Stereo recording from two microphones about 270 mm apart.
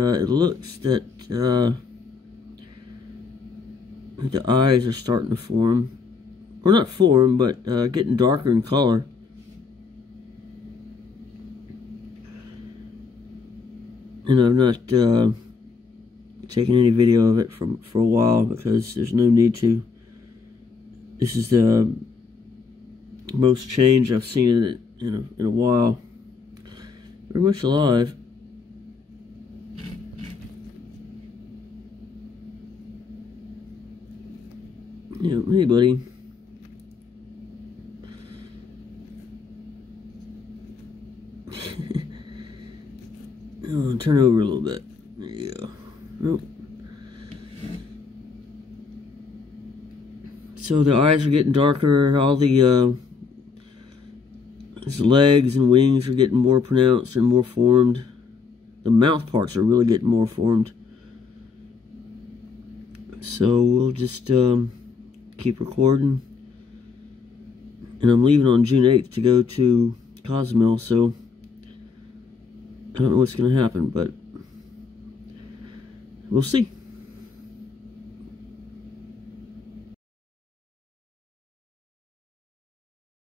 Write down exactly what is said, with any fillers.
Uh, it looks that uh, the eyes are starting to form. Or not form, but uh, getting darker in color. And I've not uh, taken any video of it from for a while because there's no need to. This is the most change I've seen in it in a, in a while. Very much alive. Yeah, hey buddy. Oh, turn over a little bit. There you go. Nope. So the eyes are getting darker. All the uh, his legs and wings are getting more pronounced and more formed. The mouth parts are really getting more formed. So we'll just um, keep recording. And I'm leaving on June eighth to go to Cozumel, so I don't know what's going to happen, but we'll see.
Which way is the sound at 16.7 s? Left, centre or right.
Centre.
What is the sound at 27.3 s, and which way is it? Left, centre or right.
Speech, centre.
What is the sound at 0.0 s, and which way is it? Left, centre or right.
Speech, centre.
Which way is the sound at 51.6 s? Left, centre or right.
Centre.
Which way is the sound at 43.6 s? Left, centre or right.
Centre.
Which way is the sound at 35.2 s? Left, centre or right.
Centre.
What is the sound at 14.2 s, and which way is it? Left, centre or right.
Speech, centre.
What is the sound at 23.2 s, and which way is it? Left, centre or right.
Speech, centre.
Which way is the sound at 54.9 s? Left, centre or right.
Centre.